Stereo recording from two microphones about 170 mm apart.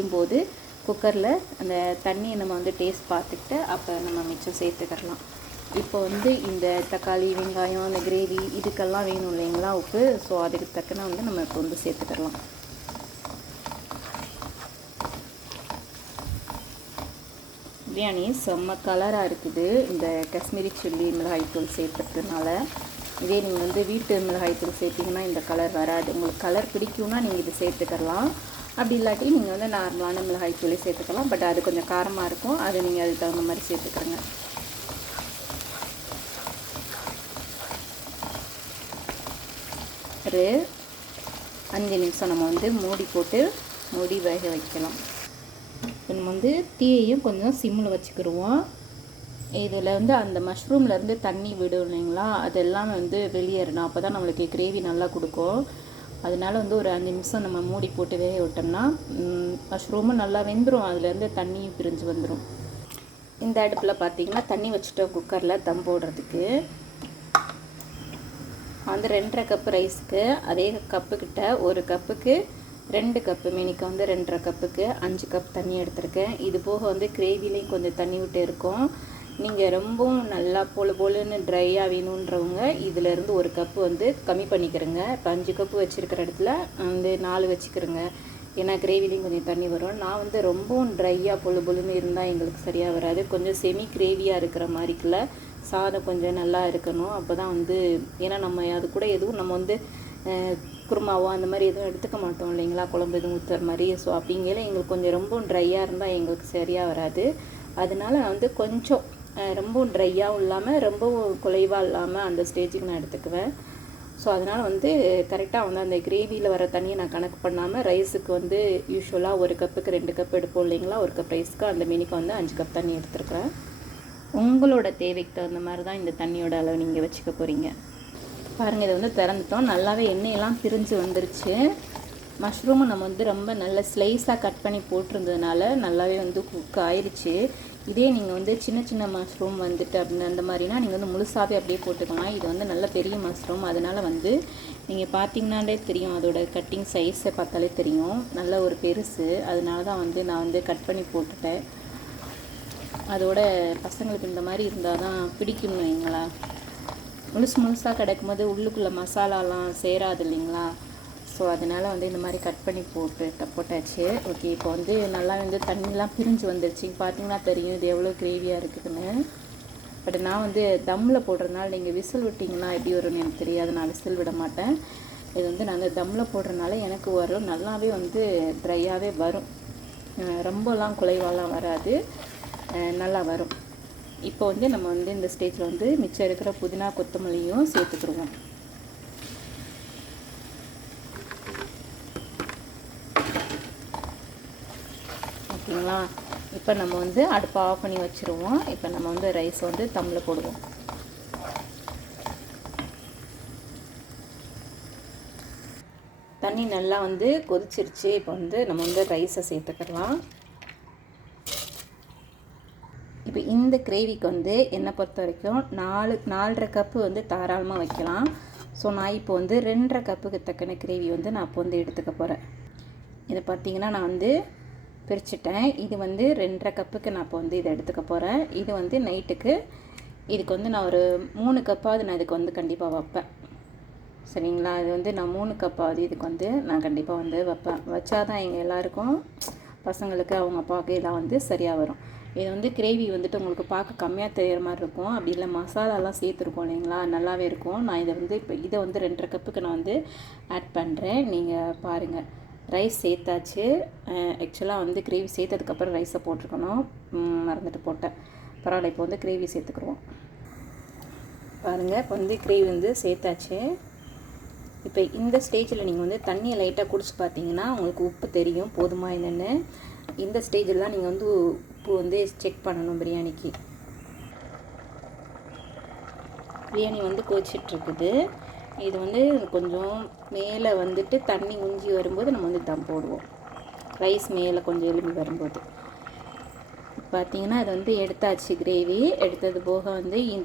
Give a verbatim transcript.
போது குக்கரில் அந்த தண்ணியை நம்ம வந்து டேஸ்ட் பார்த்துக்கிட்டு அப்போ நம்ம மிச்சம் சேர்த்துக்கலாம். இப்போ வந்து இந்த தக்காளி வெங்காயம் அந்த கிரேவி இதுக்கெல்லாம் வேணும் இல்லைங்களா உப்பு. ஸோ அதுக்கு தக்கன வந்து நம்ம இப்போ வந்து சேர்த்துக்கலாம். பிரியாணி செம்ம கலராக இருக்குது இந்த காஷ்மீரி சில்லி மிளகாய்த்தூள் சேர்த்துறதுனால. இதே நீங்கள் வந்து வீட்டு மிளகாய்த்தூள் சேர்த்திங்கன்னா இந்த கலர் வராது. உங்களுக்கு கலர் பிடிக்கும்னா நீங்கள் இது சேர்த்துக்கலாம். அப்படி இல்லாட்டி நீங்கள் வந்து நார்மலான மிளகாய்த்தூளே சேர்த்துக்கலாம். பட் அது கொஞ்சம் காரமாக இருக்கும், அது நீங்கள் அதுக்கு தகுந்த மாதிரி சேர்த்துக்கிறங்க. ஒரு அஞ்சு நிமிஷம் நம்ம வந்து மூடி போட்டு மூடி வேக வைக்கலாம். இப்போ நம்ம வந்து தீயையும் கொஞ்சம் சிம்மில் வச்சுக்கிடுவோம். இதில் வந்து அந்த மஷ்ரூம்லேருந்து தண்ணி விடும் இல்லைங்களா, அதெல்லாம் வந்து வெளியேறணும். அப்போ தான் நம்மளுக்கு கிரேவி நல்லா கொடுக்கும். அதனால வந்து ஒரு அஞ்சு நிமிஷம் நம்ம மூடி போட்டு வேக விட்டோம்னா மஷ்ரூமும் நல்லா வெந்துடும், அதுலேருந்து தண்ணியும் பிரிஞ்சு வந்துடும். இந்த அடுப்பில் பார்த்திங்கன்னா தண்ணி வச்சுட்டோம் குக்கரில் தம் போடுறதுக்கு. வந்து ரெண்டரை கப்பு ரைஸுக்கு அதே கப்புக்கிட்ட ஒரு கப்புக்கு ரெண்டு கப்பு மினிக்கு வந்து ரெண்டரை கப்புக்கு அஞ்சு கப் தண்ணி எடுத்திருக்கேன். இது போக வந்து கிரேவிலையும் கொஞ்சம் தண்ணி விட்டு இருக்கும். நீங்கள் ரொம்பவும் நல்லா போல போலுன்னு ட்ரையாக வேணுன்றவங்க இதிலேருந்து ஒரு கப்பு வந்து கம்மி பண்ணிக்கிறங்க. இப்போ அஞ்சு கப்பு வச்சுருக்கிற இடத்துல வந்து நாலு வச்சுக்கிறங்க. ஏன்னா கிரேவிலையும் கொஞ்சம் தண்ணி வரும். நான் வந்து ரொம்பவும் ட்ரையாக பொழு பொழுன்னு இருந்தால் எங்களுக்கு சரியாக வராது. கொஞ்சம் செமி கிரேவியாக இருக்கிற மாதிரிக்குள்ள சாதம் கொஞ்சம் நல்லா இருக்கணும். அப்போ தான் வந்து ஏன்னா நம்ம அது கூட எதுவும் நம்ம வந்து குருமாவோ அந்த மாதிரி எதுவும் எடுத்துக்க மாட்டோம் இல்லைங்களா, குழம்பு எதுவும் ஊற்றுற மாதிரி. ஸோ அப்படிங்கிற எங்களுக்கு கொஞ்சம் ரொம்ப ட்ரையாக இருந்தால் எங்களுக்கு சரியாக வராது. அதனால நான் வந்து கொஞ்சம் ரொம்பவும் ட்ரையாகவும் இல்லாமல் ரொம்பவும் குலைவாக இல்லாமல் அந்த ஸ்டேஜுக்கு நான் எடுத்துக்குவேன். ஸோ அதனால் வந்து கரெக்டாக வந்து அந்த கிரேவியில் வர தண்ணியை நான் கணக்கு பண்ணாமல் ரைஸுக்கு வந்து யூஸ்வலாக ஒரு கப்புக்கு ரெண்டு கப் எடுப்போம் இல்லைங்களா, ஒரு கப் ரைஸுக்கு அந்த மினிக்கு வந்து அஞ்சு கப் தண்ணி எடுத்துருக்குறேன். உங்களோட தேவைக்கு தகுந்த மாதிரி தான் இந்த தண்ணியோட அளவு நீங்கள் வச்சுக்க போகிறீங்க. பாருங்கள், இதை வந்து திறந்துட்டோம். நல்லாவே எண்ணெயெல்லாம் பிரிஞ்சு வந்துருச்சு. மஷ்ரூமும் நம்ம வந்து ரொம்ப நல்ல ஸ்லைஸாக கட் பண்ணி போட்டிருந்ததுனால நல்லாவே வந்து குக் ஆயிடுச்சு. இதே நீங்கள் வந்து சின்ன சின்ன மஷ்ரூம் வந்துட்டு அப்படின்னு அந்த மாதிரினா நீங்கள் வந்து முழுசாகவே அப்படியே போட்டுக்கலாம். இது வந்து நல்ல பெரிய மஷ்ரூம், அதனால் வந்து நீங்கள் பார்த்தீங்கன்னாலே தெரியும், அதோட கட்டிங் சைஸை பார்த்தாலே தெரியும், நல்ல ஒரு பெருசு. அதனால தான் வந்து நான் வந்து கட் பண்ணி போட்டுட்டேன். அதோட பசங்களுக்கு இந்த மாதிரி இருந்தால் தான் பிடிக்கும்னு வைங்களா. முழுசு முழுசாக கிடைக்கும் போது உள்ளுக்குள்ளே மசாலாலாம் சேராது இல்லைங்களா. ஸோ அதனால் வந்து இந்த மாதிரி கட் பண்ணி போட்டு போட்டாச்சு. ஓகே, இப்போ வந்து நல்லா வந்து தண்ணிலாம் பிரிஞ்சு வந்துருச்சு. பார்த்திங்கன்னா தெரியும் இது எவ்வளோ கிரேவியாக இருக்குதுன்னு. பட் நான் வந்து தம்மில் போடுறதுனால நீங்கள் விசில் விட்டிங்கன்னா எப்படி வரும்னு எனக்கு தெரியாது, நான் விசில் விட மாட்டேன். இது வந்து நான் தம்மில் போடுறதுனால எனக்கு வரும், நல்லாவே வந்து ட்ரையாகவே வரும், ரொம்பலாம் குலைவாலாம் வராது, நல்லா வரும். இப்போ வந்து நம்ம வந்து இந்த ஸ்டேஜில் வந்து மிச்சம் இருக்கிற புதினா கொத்தமல்லியும் சேர்த்துக்கிடுவோம். ஓகேங்களா, இப்போ நம்ம வந்து அடுப்பை ஆஃப் பண்ணி வச்சுருவோம். இப்போ நம்ம வந்து ரைஸ் வந்து தம்மில் போடுவோம். தண்ணி நல்லா வந்து கொதிச்சிருச்சு. இப்போ வந்து நம்ம வந்து ரைஸை சேர்த்துக்கலாம். இப்போ இந்த கிரேவிக்கு வந்து என்னை பொறுத்த வரைக்கும் நாலு நாலரை கப்பு வந்து தாராளமாக வைக்கலாம். ஸோ நான் இப்போ வந்து ரெண்டரை கப்புக்கு தக்கன கிரேவி வந்து நான் இப்போ வந்து எடுத்துக்க போகிறேன். இதை பார்த்திங்கன்னா நான் வந்து பிரிச்சுட்டேன். இது வந்து ரெண்டரை கப்புக்கு நான் இப்போ வந்து இதை எடுத்துக்க போகிறேன். இது வந்து நைட்டுக்கு இதுக்கு வந்து நான் ஒரு மூணு கப்பாவது நான் இதுக்கு வந்து கண்டிப்பாக வைப்பேன். சரிங்களா, இது வந்து நான் மூணு கப்பாவது இதுக்கு வந்து நான் கண்டிப்பாக வந்து வைப்பேன். வச்சா தான் எங்கள் எல்லாேருக்கும் பசங்களுக்கு அவங்க அப்பாவுக்கு இதெல்லாம் வந்து சரியாக வரும். இது வந்து கிரேவி வந்துட்டு உங்களுக்கு பார்க்க கம்மியாக தெரிகிற மாதிரி இருக்கும். அப்படி இல்லை மசாலாலாம் சேர்த்துருக்கோம் இல்லைங்களா, நல்லாவே இருக்கும். நான் இதை வந்து இப்போ இதை வந்து ரெண்டரை கப்புக்கு நான் வந்து ஆட் பண்ணுறேன். நீங்கள் பாருங்கள், ரைஸ் சேர்த்தாச்சு. ஆக்சுவலாக வந்து கிரேவி சேர்த்ததுக்கப்புறம் ரைஸை போட்டிருக்கணும், மறந்துட்டு போட்டேன். பரவாயில்ல, இப்போ வந்து கிரேவி சேர்த்துக்குருவோம். பாருங்கள், இப்போ வந்து கிரேவி வந்து சேர்த்தாச்சு. இப்போ இந்த ஸ்டேஜில் நீங்கள் வந்து தண்ணியை லைட்டாக குடிச்சு பார்த்தீங்கன்னா உங்களுக்கு உப்பு தெரியும் போதுமா என்னென்னு. இந்த ஸ்டேஜில் தான் நீங்கள் வந்து உப்பு வந்து செக் பண்ணணும் பிரியாணிக்கு. பிரியாணி வந்து கொதிச்சிட்ருக்குது. இது வந்து கொஞ்சம் மேலே வந்துட்டு தண்ணி உஞ்சி வரும்போது நம்ம வந்து தம் போடுவோம். ரைஸ் மேலே கொஞ்சம் எலும்பி வரும்போது பார்த்திங்கன்னா அது வந்து எடுத்தாச்சு. கிரேவி எடுத்தது போக வந்து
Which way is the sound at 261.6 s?
15° right (ahead or behind).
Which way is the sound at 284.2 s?
20° right (ahead or behind).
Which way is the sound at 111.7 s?
15° right (ahead or behind).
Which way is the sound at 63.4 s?
15° right (ahead or behind).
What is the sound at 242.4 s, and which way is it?
A woman's voice, 25° right (ahead or behind).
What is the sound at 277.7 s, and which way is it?
Speech, 30° right (ahead or behind).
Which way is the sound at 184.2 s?
30° right (ahead or behind).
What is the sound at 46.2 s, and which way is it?
Speech, 45° right (ahead or behind).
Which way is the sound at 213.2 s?
20° right (ahead or behind).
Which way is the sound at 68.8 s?
15° right (ahead or behind).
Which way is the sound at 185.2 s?
15° right (ahead or behind).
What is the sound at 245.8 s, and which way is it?
A woman's voice, 20° right (ahead or behind).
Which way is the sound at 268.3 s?
15° right (ahead or behind).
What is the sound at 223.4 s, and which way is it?
A woman's voice, 15° right (ahead or behind).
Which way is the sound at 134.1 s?
20° right (ahead or behind).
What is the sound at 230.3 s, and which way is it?
A woman's voice, 25° right (ahead or behind).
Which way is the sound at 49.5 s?
20° right (ahead or behind).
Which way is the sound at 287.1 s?
20° right (ahead or behind).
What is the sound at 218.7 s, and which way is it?
A woman's voice, 15° right (ahead or behind).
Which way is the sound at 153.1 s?
20° right (ahead or behind).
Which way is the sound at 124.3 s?
5° right (ahead or behind).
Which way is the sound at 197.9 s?
Centre (ahead or behind).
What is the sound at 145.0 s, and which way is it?
Speech, 40° right (ahead or behind).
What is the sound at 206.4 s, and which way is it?
A woman's voice, 15° right (ahead or behind).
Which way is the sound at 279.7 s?
20° right (ahead or behind).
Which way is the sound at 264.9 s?
15° right (ahead or behind).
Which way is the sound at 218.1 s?
20° right (ahead or behind).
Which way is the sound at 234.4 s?
15° right (ahead or behind).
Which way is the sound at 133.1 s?
25° right (ahead or behind).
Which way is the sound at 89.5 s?
15° right (ahead or behind).